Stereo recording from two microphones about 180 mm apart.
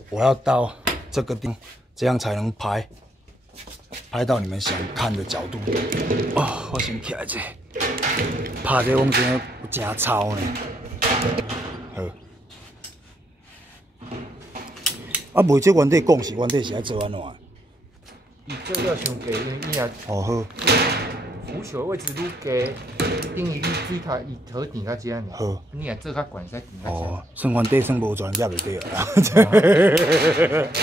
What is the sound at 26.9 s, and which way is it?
Speech, 10° right (ahead or behind).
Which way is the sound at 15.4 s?
15° right (ahead or behind).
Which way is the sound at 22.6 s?
65° right (ahead or behind).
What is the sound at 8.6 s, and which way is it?
Speech, 10° right (ahead or behind).